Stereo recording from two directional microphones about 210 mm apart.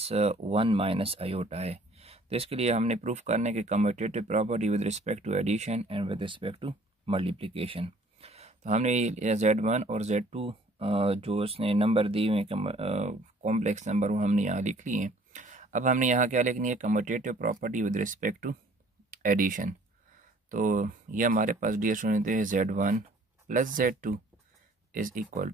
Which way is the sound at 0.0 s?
30° right (ahead or behind).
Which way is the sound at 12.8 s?
30° right (ahead or behind).